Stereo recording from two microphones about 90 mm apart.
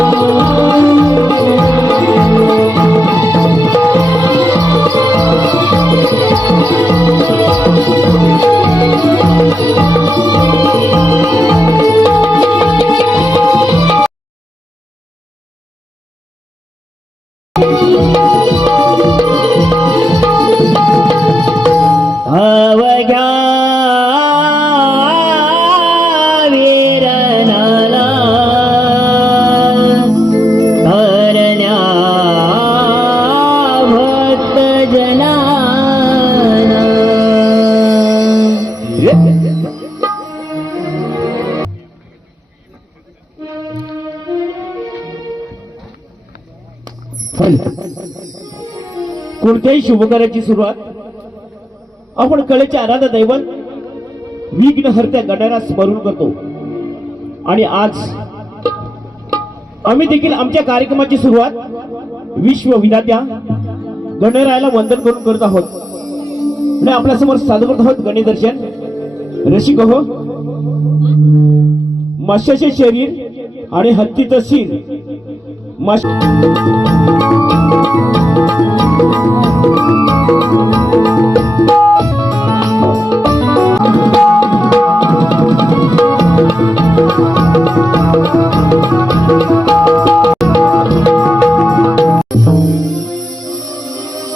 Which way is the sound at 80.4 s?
40° right (ahead or behind).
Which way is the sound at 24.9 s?
40° right (ahead or behind).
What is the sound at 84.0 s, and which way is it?
Tabla, centre (ahead or behind).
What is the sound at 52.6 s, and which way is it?
Speech, 50° right (ahead or behind).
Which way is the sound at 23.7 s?
50° right (ahead or behind).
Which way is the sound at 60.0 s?
45° right (ahead or behind).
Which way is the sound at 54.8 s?
45° right (ahead or behind).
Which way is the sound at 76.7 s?
5° right (ahead or behind).